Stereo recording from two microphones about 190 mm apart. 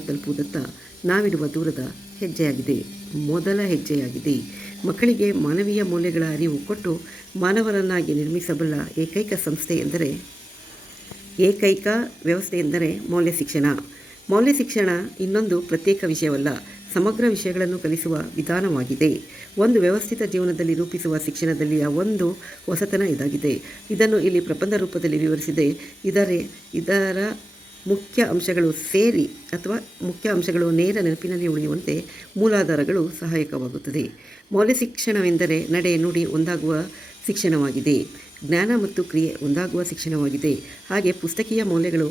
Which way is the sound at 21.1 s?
Centre (ahead or behind).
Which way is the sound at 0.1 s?
Centre (ahead or behind).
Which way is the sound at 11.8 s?
Centre (ahead or behind).